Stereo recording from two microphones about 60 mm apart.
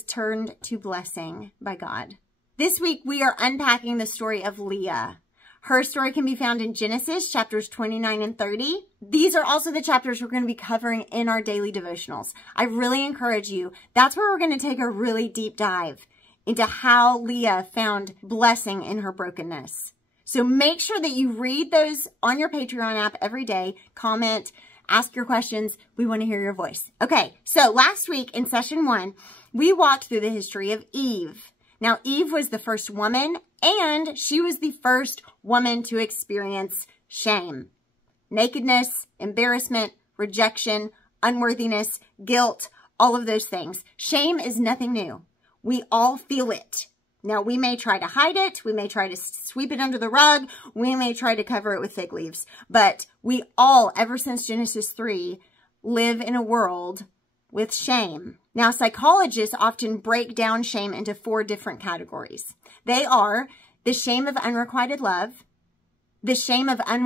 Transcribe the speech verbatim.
turned to blessing by God. This week, we are unpacking the story of Leah. Her story can be found in Genesis chapters twenty-nine and thirty. These are also the chapters we're going to be covering in our daily devotionals. I really encourage you. That's where we're going to take a really deep dive into how Leah found blessing in her brokenness. So make sure that you read those on your Patreon app every day. Comment, ask your questions. We want to hear your voice. Okay, so last week in session one, we walked through the history of Eve. Now, Eve was the first woman, and she was the first woman to experience shame, nakedness, embarrassment, rejection, unworthiness, guilt, all of those things. Shame is nothing new. We all feel it. Now, we may try to hide it. We may try to sweep it under the rug. We may try to cover it with fig leaves. But we all, ever since Genesis three, live in a world with shame. Now, psychologists often break down shame into four different categories. They are the shame of unrequited love, the shame of unrequited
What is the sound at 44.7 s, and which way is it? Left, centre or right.
A woman's voice, left.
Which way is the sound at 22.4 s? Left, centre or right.
Left.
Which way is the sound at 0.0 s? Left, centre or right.
Left.